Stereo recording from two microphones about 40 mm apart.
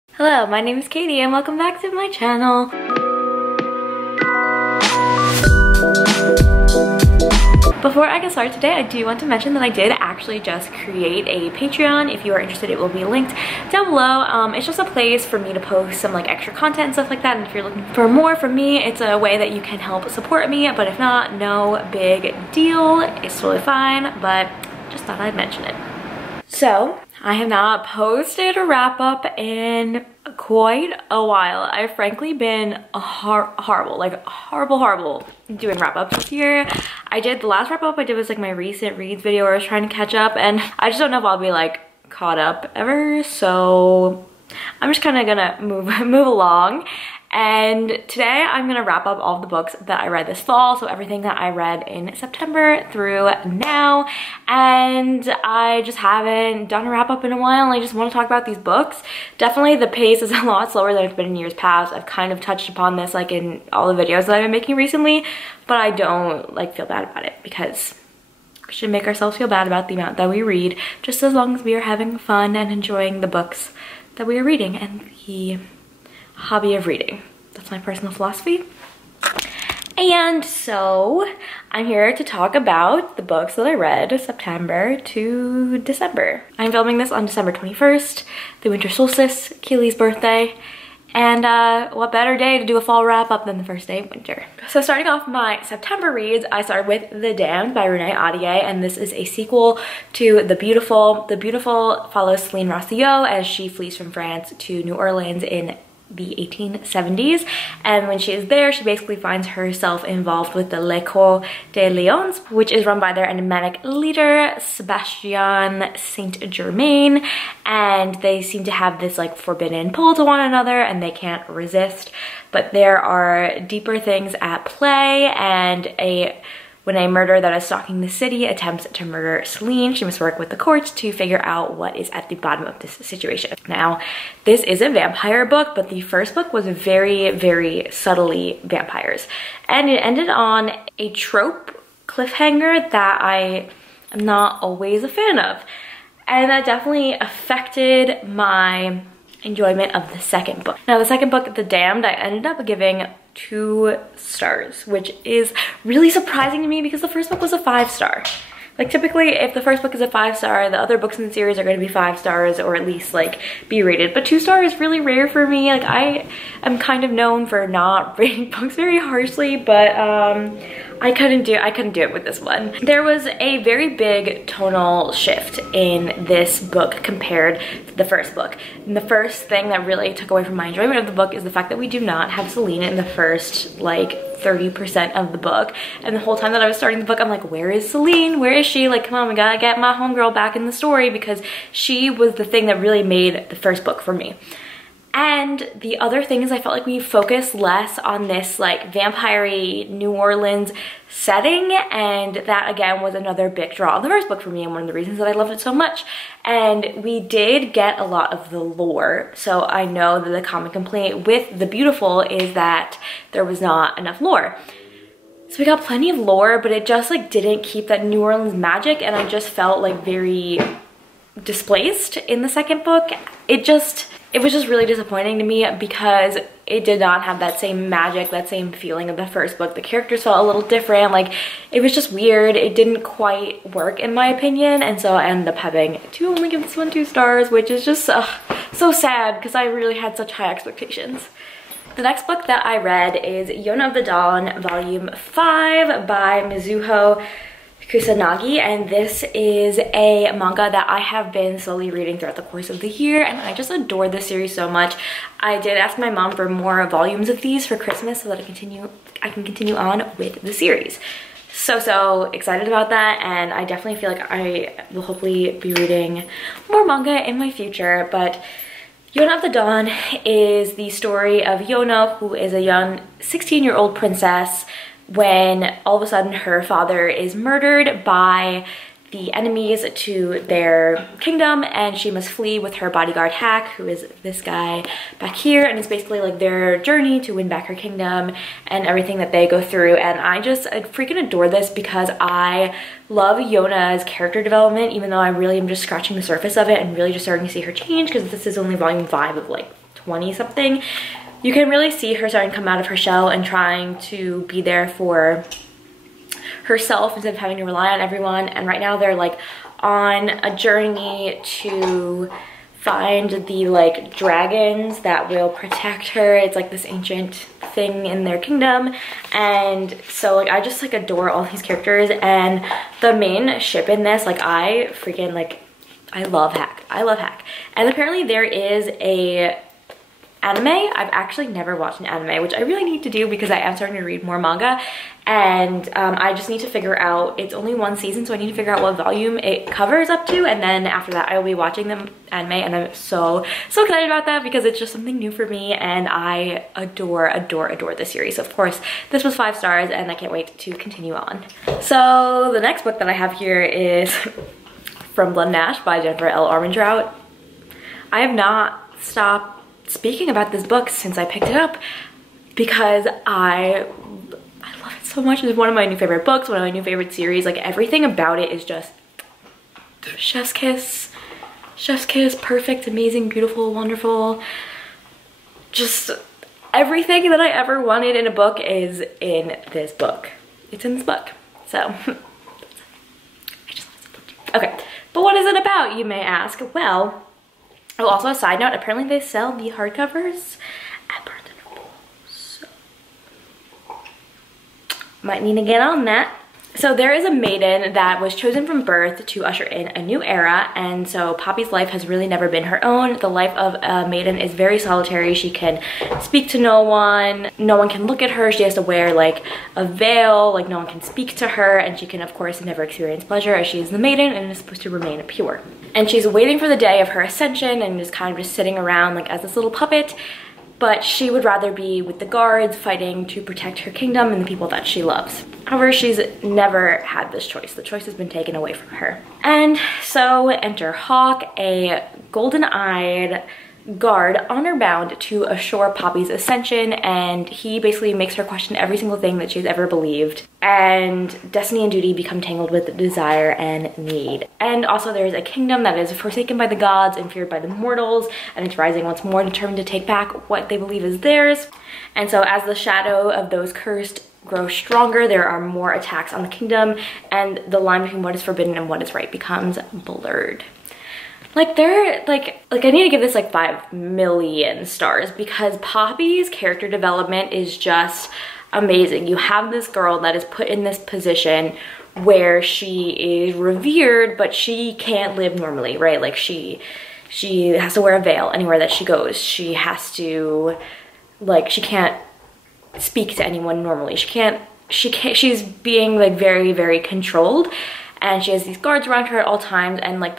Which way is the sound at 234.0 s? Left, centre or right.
Centre.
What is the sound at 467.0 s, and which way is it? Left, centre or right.
Speech, centre.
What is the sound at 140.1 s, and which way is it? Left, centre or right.
A woman's voice, left.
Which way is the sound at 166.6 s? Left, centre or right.
Centre.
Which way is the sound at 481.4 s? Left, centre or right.
Centre.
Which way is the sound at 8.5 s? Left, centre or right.
Centre.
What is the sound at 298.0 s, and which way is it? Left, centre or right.
Speech, centre.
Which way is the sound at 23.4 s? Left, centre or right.
Centre.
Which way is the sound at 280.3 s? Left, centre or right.
Centre.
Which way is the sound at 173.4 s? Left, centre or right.
Centre.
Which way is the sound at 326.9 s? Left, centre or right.
Centre.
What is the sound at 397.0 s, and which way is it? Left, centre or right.
A woman's voice, centre.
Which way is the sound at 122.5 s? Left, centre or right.
Left.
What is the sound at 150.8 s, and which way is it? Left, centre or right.
A woman's voice, centre.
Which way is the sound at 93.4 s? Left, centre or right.
Centre.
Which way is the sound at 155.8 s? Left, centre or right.
Centre.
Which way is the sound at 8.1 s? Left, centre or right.
Centre.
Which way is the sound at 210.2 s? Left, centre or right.
Centre.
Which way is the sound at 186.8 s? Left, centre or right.
Centre.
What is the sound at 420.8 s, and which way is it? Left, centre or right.
A woman's voice, centre.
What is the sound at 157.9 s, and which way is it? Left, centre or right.
A woman's voice, centre.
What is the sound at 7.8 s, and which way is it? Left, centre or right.
A woman's voice, centre.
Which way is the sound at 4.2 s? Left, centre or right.
Centre.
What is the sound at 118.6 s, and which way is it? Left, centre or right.
Speech, centre.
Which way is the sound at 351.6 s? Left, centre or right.
Centre.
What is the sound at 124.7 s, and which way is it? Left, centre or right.
Speech, left.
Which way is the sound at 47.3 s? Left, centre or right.
Centre.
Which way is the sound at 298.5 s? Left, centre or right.
Centre.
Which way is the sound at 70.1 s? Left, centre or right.
Centre.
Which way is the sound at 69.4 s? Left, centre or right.
Centre.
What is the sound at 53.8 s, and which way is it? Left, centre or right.
Speech, left.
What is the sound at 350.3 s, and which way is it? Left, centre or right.
A woman's voice, centre.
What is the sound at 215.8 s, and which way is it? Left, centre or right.
A woman's voice, centre.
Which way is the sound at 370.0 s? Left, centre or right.
Centre.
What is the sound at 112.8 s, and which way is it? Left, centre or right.
A woman's voice, centre.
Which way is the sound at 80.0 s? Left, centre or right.
Centre.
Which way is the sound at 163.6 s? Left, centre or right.
Left.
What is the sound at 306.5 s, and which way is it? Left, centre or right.
Speech, centre.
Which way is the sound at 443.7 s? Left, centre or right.
Centre.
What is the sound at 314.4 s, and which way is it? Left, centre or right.
Speech, centre.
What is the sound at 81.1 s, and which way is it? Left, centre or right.
Speech, centre.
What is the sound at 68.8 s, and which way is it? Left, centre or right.
Speech, centre.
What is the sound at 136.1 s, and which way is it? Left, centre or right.
Speech, left.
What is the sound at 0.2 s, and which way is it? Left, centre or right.
A woman's voice, centre.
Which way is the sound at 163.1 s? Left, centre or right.
Centre.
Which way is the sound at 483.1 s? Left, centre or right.
Centre.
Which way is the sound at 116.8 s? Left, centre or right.
Centre.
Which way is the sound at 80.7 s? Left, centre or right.
Left.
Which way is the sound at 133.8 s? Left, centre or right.
Centre.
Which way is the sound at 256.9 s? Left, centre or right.
Centre.